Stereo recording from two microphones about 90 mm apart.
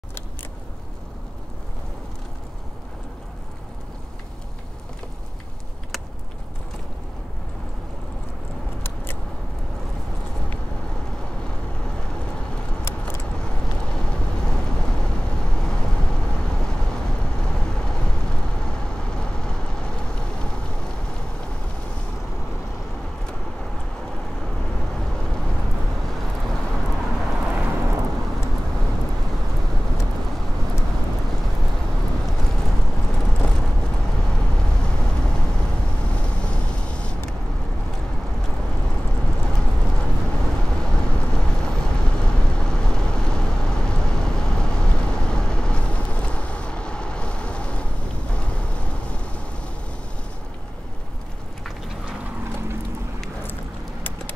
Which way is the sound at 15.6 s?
10° left (ahead or behind).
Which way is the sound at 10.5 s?
10° left (ahead or behind).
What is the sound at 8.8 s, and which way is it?
Vehicle, 25° left (ahead or behind).